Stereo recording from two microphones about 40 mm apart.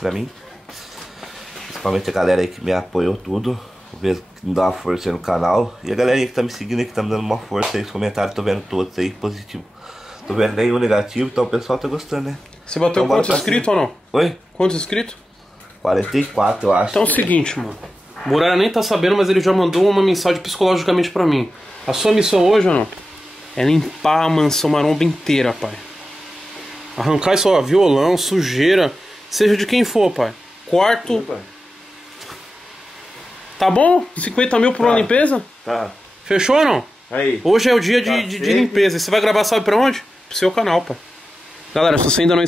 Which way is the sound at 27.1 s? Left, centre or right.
Centre.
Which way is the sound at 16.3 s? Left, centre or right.
Centre.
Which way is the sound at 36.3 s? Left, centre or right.
Centre.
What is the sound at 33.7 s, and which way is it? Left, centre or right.
Speech, left.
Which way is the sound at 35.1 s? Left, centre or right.
Left.